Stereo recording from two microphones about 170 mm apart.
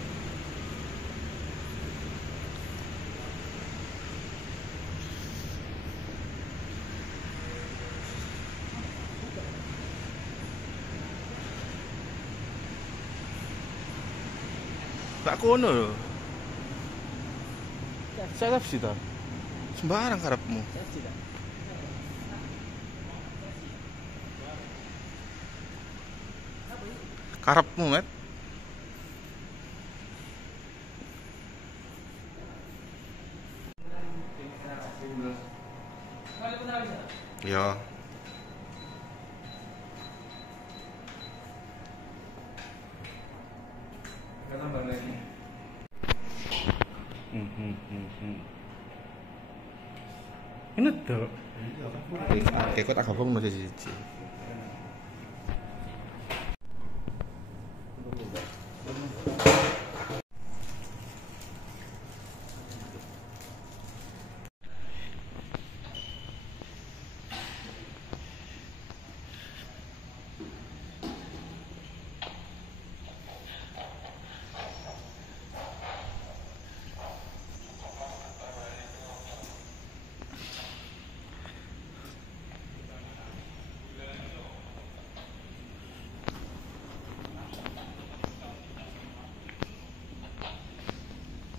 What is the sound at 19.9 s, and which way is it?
Speech, centre (ahead or behind).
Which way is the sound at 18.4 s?
25° right (ahead or behind).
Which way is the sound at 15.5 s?
Centre (ahead or behind).